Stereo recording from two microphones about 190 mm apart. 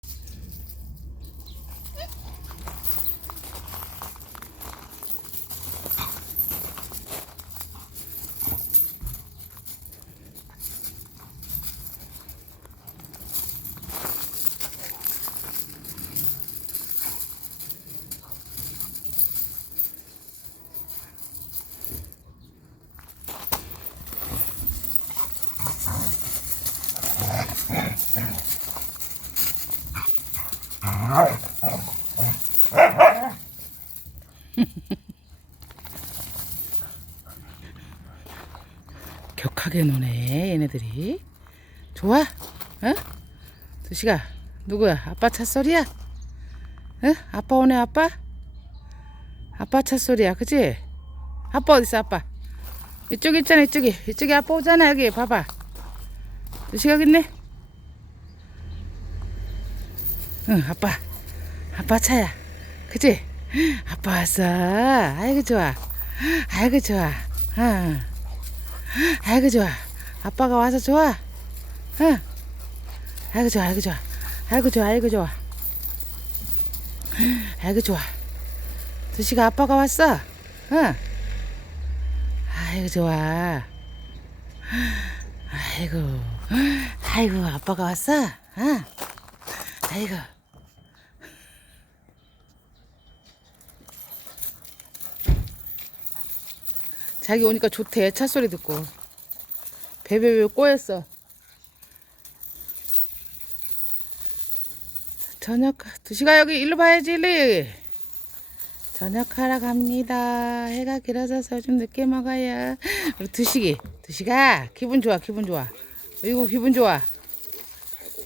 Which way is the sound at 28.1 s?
Centre (ahead or behind).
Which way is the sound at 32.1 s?
30° right (ahead or behind).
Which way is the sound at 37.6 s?
Centre (ahead or behind).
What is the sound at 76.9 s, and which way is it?
Speech, 5° right (ahead or behind).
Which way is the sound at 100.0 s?
Centre (ahead or behind).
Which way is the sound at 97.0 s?
Centre (ahead or behind).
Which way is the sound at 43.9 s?
5° right (ahead or behind).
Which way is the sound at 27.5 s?
10° left (ahead or behind).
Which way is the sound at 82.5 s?
Centre (ahead or behind).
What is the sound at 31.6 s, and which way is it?
Dog, 20° right (ahead or behind).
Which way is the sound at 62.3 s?
70° right (ahead or behind).